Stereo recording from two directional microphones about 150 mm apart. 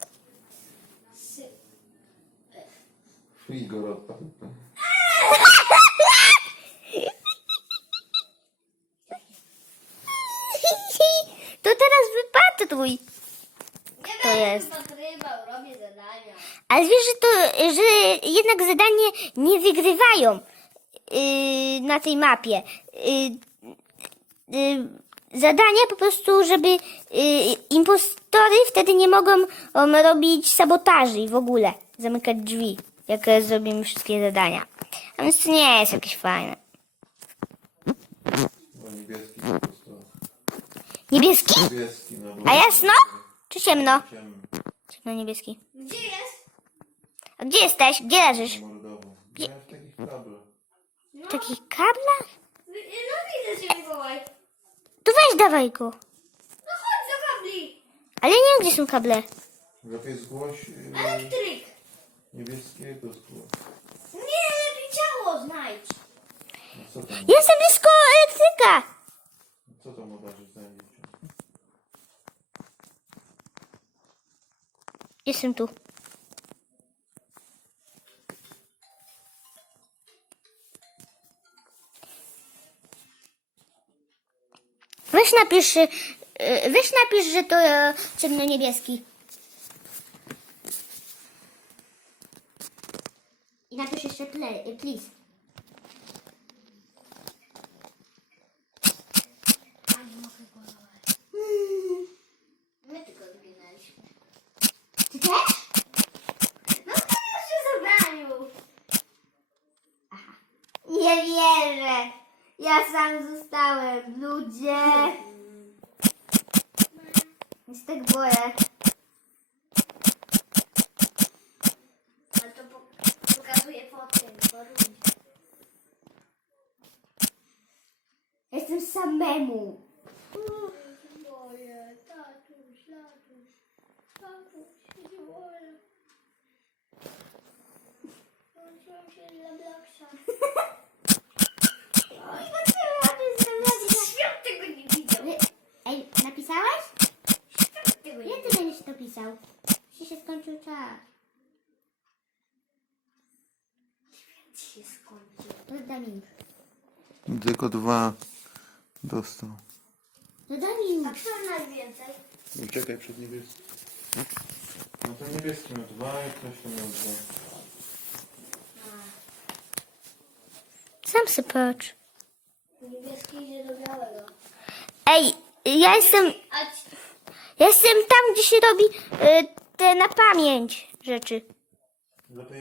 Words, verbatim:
Figaro. To teraz wypatruj. Kto jest? Robię zadania. Ale wiesz, że, to, że jednak zadanie nie wygrywają yy, na tej mapie. Yy, yy, zadania po prostu, żeby yy, impostory wtedy nie mogą um, robić sabotaży i w ogóle zamykać drzwi, jak zrobimy wszystkie zadania. A więc to nie jest jakieś fajne. Niebieski, niebieski? Niebieski no, a jasno? Czy ciemno? Ciemno. Ciemno niebieski. Gdzie jest? A gdzie jesteś? Gdzie leżysz? Gdzie? Ja w takich kablach. No. W takich kablach? No widzę cię, Mikołaj. To weź dawaj go. No chodź do kabli. Ale nie wiem, gdzie są kable. Lepiej zgłoś... Yy, elektryk. Niebieskiego zgłoś. Nie, lepiej ciało znajdź. No co tam? Jestem blisko elektryka. Co to moda, że znajdziecie? Jestem tu. Weź napisz, weź napisz, że to ciemno-niebieski. I napisz jeszcze play, please. My tylko zginęliśmy. Ty też? No to już się zabraniu. Aha. Nie wierzę. Ja sam zostałem. Ludzie. Ja się tak boję. Ale to pokazuje fotkę. Jestem samemu. Boję. Tatuś, tatuś. Tatuś, się boję. Włączyłam się dla Blacksa. Świat tego nie widział. Ej, napisałeś? Świat tego nie widział. Jak ty będziesz to pisał? Czy się skończył czas? Świat się skończył. To daj mi. Tylko dwa dostał. To daj mi. A kto nas więcej? Uciekaj przed niebieskim. No to niebieski miał dwa i ktoś tam miał dwa. Sam se patrz. Niebieski idzie do białego. Ej, ja jestem... Ja jestem tam, gdzie się robi y, te na pamięć rzeczy.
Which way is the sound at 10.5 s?
Centre (ahead or behind).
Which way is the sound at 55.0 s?
Centre (ahead or behind).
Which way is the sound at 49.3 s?
Centre (ahead or behind).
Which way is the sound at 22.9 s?
10° right (ahead or behind).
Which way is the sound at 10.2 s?
Centre (ahead or behind).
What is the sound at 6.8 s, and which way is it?
Laughter, 5° left (ahead or behind).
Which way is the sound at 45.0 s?
5° right (ahead or behind).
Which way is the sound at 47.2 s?
5° right (ahead or behind).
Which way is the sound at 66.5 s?
Centre (ahead or behind).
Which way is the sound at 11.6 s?
10° right (ahead or behind).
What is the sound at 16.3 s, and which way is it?
A child's voice, centre (ahead or behind).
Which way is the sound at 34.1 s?
Centre (ahead or behind).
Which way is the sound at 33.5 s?
15° left (ahead or behind).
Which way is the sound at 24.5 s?
10° right (ahead or behind).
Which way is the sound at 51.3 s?
Centre (ahead or behind).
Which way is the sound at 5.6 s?
20° right (ahead or behind).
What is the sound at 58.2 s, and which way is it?
Speech, centre (ahead or behind).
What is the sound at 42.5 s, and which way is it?
A woman's voice, centre (ahead or behind).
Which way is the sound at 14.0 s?
5° right (ahead or behind).